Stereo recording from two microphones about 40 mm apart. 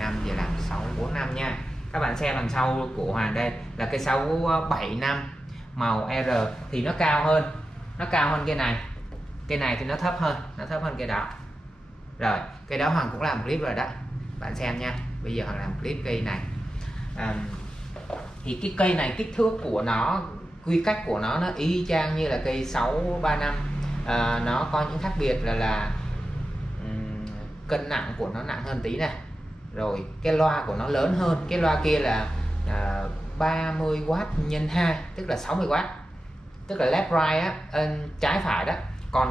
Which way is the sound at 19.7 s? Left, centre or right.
Centre.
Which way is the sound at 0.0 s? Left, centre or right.
Centre.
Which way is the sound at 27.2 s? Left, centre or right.
Centre.